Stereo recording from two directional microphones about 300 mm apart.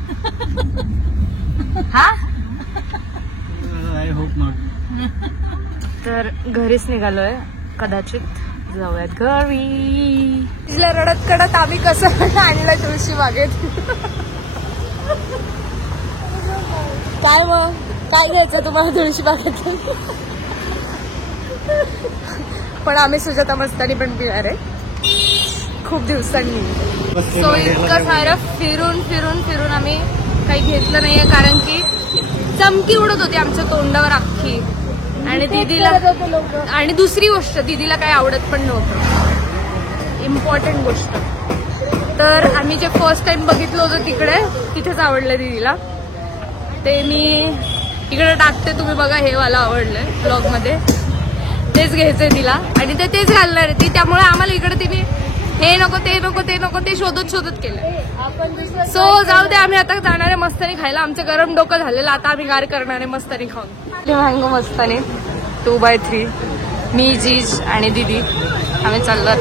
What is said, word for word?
हा? I hope not. तर घरीच निघालोय, कदाचित जाऊयात घरी. तिला रडत कडत आम्ही कसं आणलं तुळशी बागेत. काय मग काय घ्यायचं तुम्हाला तुळशी बागेत? पण आम्ही सुजाता मस्तानी पण पिणार आहे खूप दिवसांनी. सो इतकं सारं फिरून फिरून फिरून आम्ही काही घेतलं नाहीये, कारण की चमकी उडत होती आमच्या तोंडावर अख्खी. आणि दीदीला आणि दुसरी गोष्ट दीदीला काही आवडत पण नव्हतं, इम्पॉर्टंट गोष्ट. तर आम्ही जे फर्स्ट टाइम बघितलं होतं तिकडे, तिथेच आवडलं दीदीला. ते मी इकडे टाकते, तुम्ही बघा. हे वाला आवडलंय ब्लॉग मध्ये, तेच घ्यायचंय तिला आणि ते तेच घालणार आहे ती. त्यामुळे आम्हाला इकडे तिने हे नको ते नको ते नको ते शोधत शोधत केलं. सो जाऊ दे, आम्ही आता जाणार आहे मस्तानी खायला. आमचं गरम डोकं झालेलं, आता आम्ही गार करणार आहे मस्तानी खाऊन. Mango Mastani to by three, मी जीज आणि दीदी आम्ही चाललो.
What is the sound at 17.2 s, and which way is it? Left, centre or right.
A woman's voice, centre.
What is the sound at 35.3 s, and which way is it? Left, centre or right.
Speech, centre.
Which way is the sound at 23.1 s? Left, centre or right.
Centre.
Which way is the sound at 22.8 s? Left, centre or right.
Centre.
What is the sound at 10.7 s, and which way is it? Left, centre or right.
Speech, centre.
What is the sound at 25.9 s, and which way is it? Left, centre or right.
Speech, centre.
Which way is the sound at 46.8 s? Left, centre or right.
Centre.